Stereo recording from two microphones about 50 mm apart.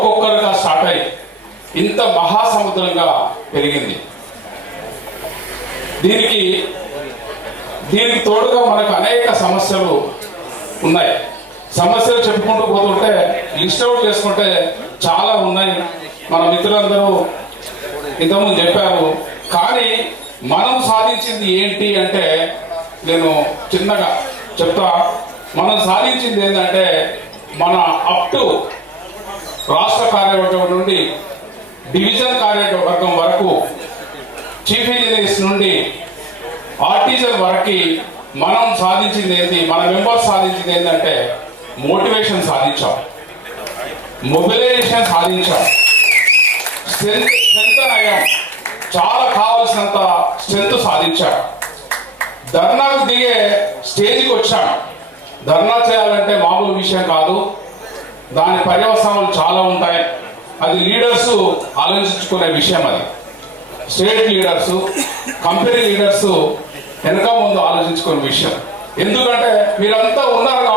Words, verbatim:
ఒక్కొక్కరుగా స్టార్ట్ అయ్యి ఇంత మహాసముద్రంగా పెరిగింది. దీనికి దీనికి తోడుగా మనకు అనేక సమస్యలు ఉన్నాయి. సమస్యలు చెప్పుకుంటూ పోతుంటే లిస్ట్ అవుట్ చేసుకుంటే చాలా ఉన్నాయి. మన మిత్రులందరూ ఇంతకుముందు చెప్పారు. కానీ మనం సాధించింది ఏంటి అంటే నేను చిన్నగా చెప్తా. మనం సాధించింది ఏంటంటే మన అప్ టు రాష్ట్ర కార్యవర్గం నుండి డివిజన్ కార్యవర్గం వరకు చీఫ్ ఇంజనీర్స్ నుండి ఆర్టిజన్ వరకు మనం సాధించింది ఏంటి, మన మెంబర్స్ సాధించింది ఏంటంటే మోటివేషన్ సాధించాం, మొబిలైజేషన్ సాధించాం, స్ట్రెంత్ స్ట్రెంత్ అయ్యాం, చాలా కావాల్సినంత స్ట్రెంత్ సాధించాం. ధర్నాకు దిగే స్టేజ్కి వచ్చాం. ధర్నా చేయాలంటే మామూలు విషయం కాదు. దాని పర్యవసానాలు చాలా ఉంటాయి. అది లీడర్స్ ఆలోచించుకునే విషయం. అది స్టేట్ లీడర్స్, కంపెనీ లీడర్స్ వెనక ముందు ఆలోచించుకునే విషయం. ఎందుకంటే మీరంతా ఉన్నారు.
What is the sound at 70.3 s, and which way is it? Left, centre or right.
A man's voice, left.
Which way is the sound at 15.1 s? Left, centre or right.
Left.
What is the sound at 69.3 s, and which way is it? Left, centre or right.
A man's voice, left.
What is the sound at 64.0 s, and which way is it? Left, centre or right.
A man's voice, left.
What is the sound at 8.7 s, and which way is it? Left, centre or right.
A man's voice, left.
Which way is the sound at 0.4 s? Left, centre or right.
Left.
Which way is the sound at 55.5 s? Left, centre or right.
Left.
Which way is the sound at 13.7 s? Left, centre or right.
Left.